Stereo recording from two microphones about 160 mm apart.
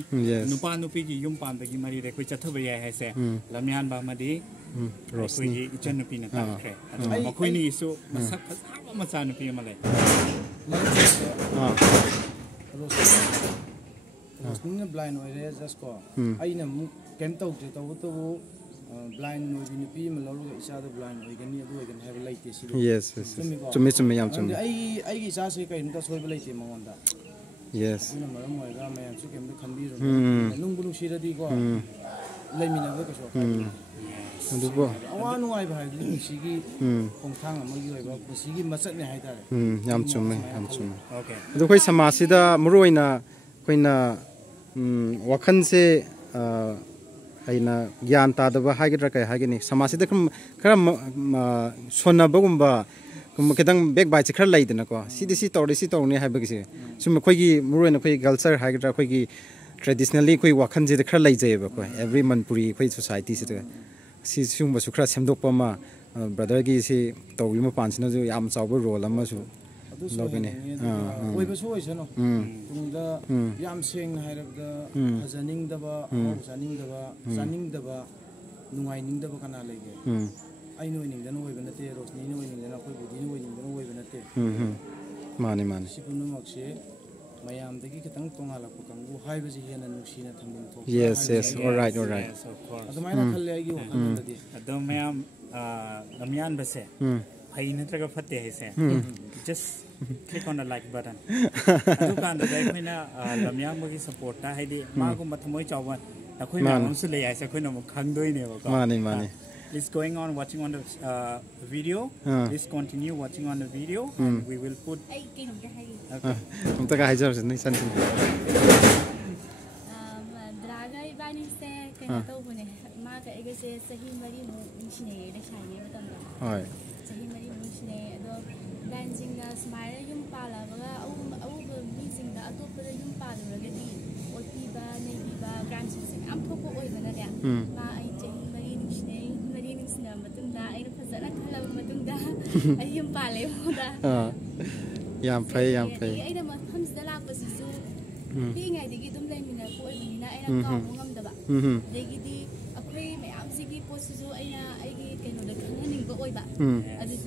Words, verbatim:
นุปานุปีกี่ยุ่มปานตะกี้มาดีเลยคุยจะทบยายให้เสียแล้วมีอันบามาดีคุยอีจันนุปีนั่นตั้งแค่มาคุยนี่สู้มาสักภาษาว่ามาจานุปีมาเลยรถนี่ blind ไว้เลยจัสก็ไอ้เนี่ยมึงเกมตัวเจ้าตัวตัว blind ไว้ที่นุปีมันเราลูกอิสระตัว blind ไว้กันนี่ด้วยกัน have light ที่สิ yes yes จุ่มจุ่มยามจุ่มไอ้ไอ้อิสระสิก็อินก็ช่วยไปเลยที่มังวันดาyes นี่มันมันก็ไม่ยังสุดเกมด้วยคันดีรู้นุ่งบุลุชีระดีกว่าเลยมีนั่นก็ชอบดูบ่เอาว่าหน่วยไปดูสิกี้คงทางมันอยู่แบบสิกี้มาสักเนี่ยให้ได้ยามจุ่มยามจุ่มโอเคดูคุยสมาสิดามรวยนะคุยนะว่าขันเสไอ้นะยานตาดว่าให้กันรักให้กันนี่สมาสิดาคือคือชนนะบุกุมบ่คือคิดตั้งเบกใบสิครั้งไรตัวนะก็สิดิสิต่อดิสิต่อเนี่ยให้บุกสิซึ่งคุยกี่มรวยนะคุย culture ให้กันรักคุยกี่ traditionally คุยว่าขันเสดครั้งไรเจ็บก็ every Manipuri คุย society สิตัวสิซึ่งว่าสุขราชเมดกปมา brother กี่สิตัววิมาปานสินะจะยามสาวบรอลมาสุเราเป็นเนี่ยโอ้ยไปช่วยฉันเนาะตรงนั้นยามเสียงให้เราได้จันนิ่งดับจันนิ่งดับจันนิ่งดับนุ่งไอ้นิ่งดับกันอะไรกันไอ้นุ่งนิ่งดันโอ้ยเป็นนั่นเองรถนี่นุ่งนิ่งดันคุยบุตรนุ่งนิ่งดันโอ้ยเป็นนั่นเองมาเนี่ยมาเนี่ยสิคุณนุ่มอักเสบมายามตะกี้ก็ตั้งตรงอะไรพวกกังกูให้ไปสิเห็นนั่นนุ่งชีน่ะทำเป็นทบ yes yes alright alright แต่ไม่น่าทะเลอยู่ขนาดนั้นดิแต่ไม่ยามลำยันไปเสียไอ้นั่นก็ฟัดเตะเสีย just click on the like button ทุกการแต่ได้ไม่น่าลำยันเมื่อกี้ support ได้ให้ดีมาก็มาทำให้จอวันแต่คุยหนังมันสุดเลยไอ้สักคุยหนังมันคันด้วยเนี่ยบอกมาเนี่ยมาเนี่ย It's going on watching on the uh, video. Please continue watching on the video, and we will put. Okay. Chúng ta cái giờ này sẵn sàng. Draga ibani se cái nào đâu cũng này, mà cái cái se sahi mari mungkin này để xài này betul tak? Hai. Sahi mari mungkin này, do dancing dah smile jum pala, baga au au dancing dah atau pada jum pala lagi di, oti ba, nabi ba, dancing sing, am tu pun oi benar ya. Ma ai sahi mari mungkin này. Betul dah, ini pasal kalau betul dah, ayam paling mudah. Yang pay, yang pay. Ini dah macam setelah posisi, ni ingat digi tu mulai mina, kau ini na, ini kau mungam dah ba. Digi di, aku ini macam segi posisi, ini, ini kena dah kena ni kau oi ba.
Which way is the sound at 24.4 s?
5° right (ahead or behind).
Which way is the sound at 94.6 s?
20° right (ahead or behind).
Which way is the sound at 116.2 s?
5° left (ahead or behind).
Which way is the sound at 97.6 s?
15° right (ahead or behind).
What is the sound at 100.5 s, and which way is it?
Speech, 20° right (ahead or behind).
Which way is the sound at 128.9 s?
10° left (ahead or behind).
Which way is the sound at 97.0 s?
5° left (ahead or behind).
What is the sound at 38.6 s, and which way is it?
Speech, 10° right (ahead or behind).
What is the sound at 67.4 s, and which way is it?
Speech, 5° left (ahead or behind).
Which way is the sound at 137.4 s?
Centre (ahead or behind).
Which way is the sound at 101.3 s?
10° left (ahead or behind).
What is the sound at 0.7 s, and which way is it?
Speech, 30° right (ahead or behind).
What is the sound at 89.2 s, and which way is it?
Speech, centre (ahead or behind).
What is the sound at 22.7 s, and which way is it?
Speech, 10° left (ahead or behind).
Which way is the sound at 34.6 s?
Centre (ahead or behind).